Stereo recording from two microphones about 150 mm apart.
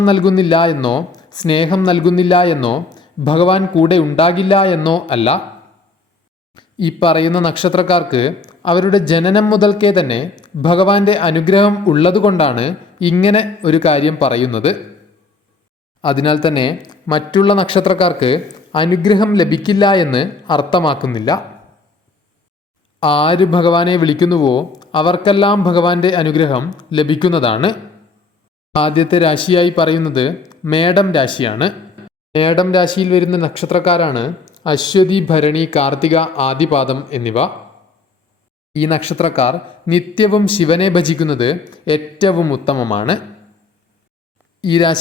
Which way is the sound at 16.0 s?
35° left (ahead or behind).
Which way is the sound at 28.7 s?
35° left (ahead or behind).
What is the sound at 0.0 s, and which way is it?
Speech, 30° left (ahead or behind).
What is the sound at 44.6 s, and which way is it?
Speech, 30° left (ahead or behind).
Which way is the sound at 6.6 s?
30° left (ahead or behind).